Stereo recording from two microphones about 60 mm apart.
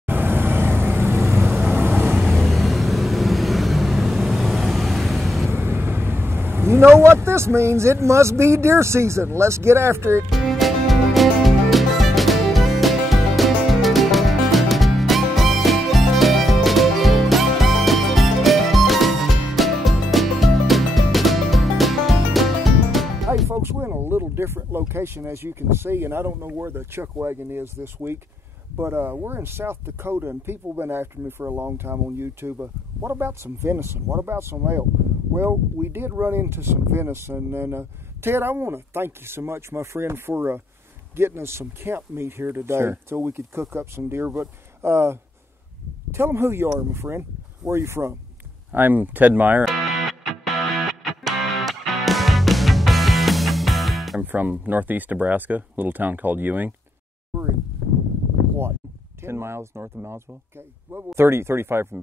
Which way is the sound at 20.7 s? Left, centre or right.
Centre.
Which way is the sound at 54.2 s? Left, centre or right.
Right.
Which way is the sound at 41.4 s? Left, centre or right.
Right.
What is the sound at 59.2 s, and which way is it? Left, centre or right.
Speech, right.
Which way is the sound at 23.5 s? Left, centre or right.
Right.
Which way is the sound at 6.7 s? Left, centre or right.
Right.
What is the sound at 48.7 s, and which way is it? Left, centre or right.
Speech, right.